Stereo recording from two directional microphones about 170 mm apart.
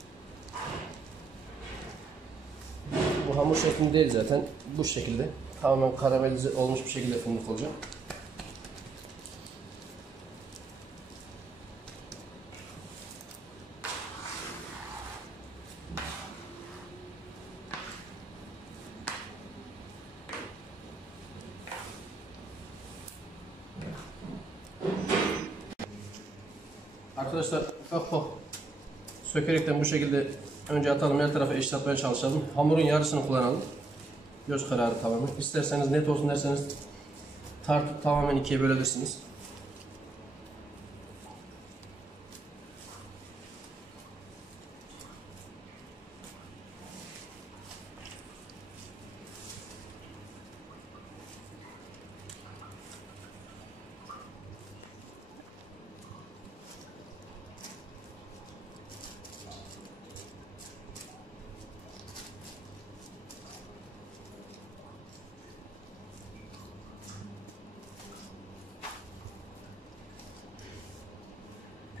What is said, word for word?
Bu hamur şeklinde değil zaten. Bu şekilde. Tamamen karamelize olmuş bir şekilde fındık olacak. Arkadaşlar ufak ufak sökerekten bu şekilde önce atalım, her tarafa eşit atmaya çalışalım. Hamurun yarısını kullanalım. Göz kararı tamamen. İsterseniz net olsun derseniz tartıp tamamen ikiye bölebilirsiniz.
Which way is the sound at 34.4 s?
Centre (ahead or behind).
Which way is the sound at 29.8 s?
15° right (ahead or behind).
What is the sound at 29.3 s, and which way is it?
A man's voice, centre (ahead or behind).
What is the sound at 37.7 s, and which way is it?
Speech, 5° left (ahead or behind).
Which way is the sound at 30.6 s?
Centre (ahead or behind).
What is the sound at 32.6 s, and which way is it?
A man's voice, 5° left (ahead or behind).